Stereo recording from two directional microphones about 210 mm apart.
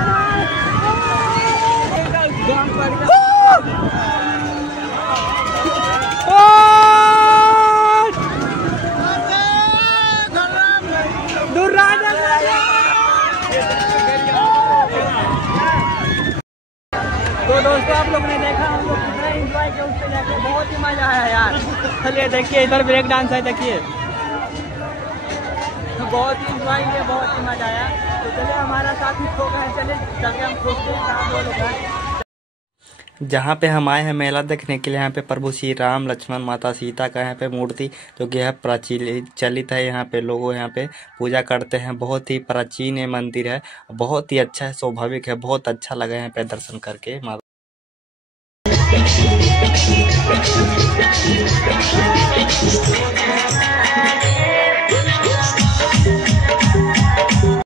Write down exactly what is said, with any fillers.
तो दोस्तों आप लोग ने देखा हम लोग कितना एंजॉय किया, उससे जाके बहुत ही मजा आया यार। चलिए देखिए इधर ब्रेक डांस है, देखिए बहुत ही एंजॉय किया, बहुत ही मजा आया। तो चलिए हमारा साथ ही खो गए, चलिए चलते हम खोजते हैं कहाँ वो लोग हैं। जहाँ पे हम आए हैं मेला देखने के लिए, यहाँ पे प्रभु श्री राम लक्ष्मण माता सीता का यहाँ पे मूर्ति जो कि है प्रचलित है। यहाँ पे लोग यहाँ पे पूजा करते हैं। बहुत ही प्राचीन ये मंदिर है, बहुत ही अच्छा है, स्वाभाविक है, बहुत अच्छा लगा यहाँ पे दर्शन करके।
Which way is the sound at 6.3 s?
Centre (ahead or behind).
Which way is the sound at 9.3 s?
55° right (ahead or behind).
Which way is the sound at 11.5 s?
10° right (ahead or behind).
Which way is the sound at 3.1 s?
15° left (ahead or behind).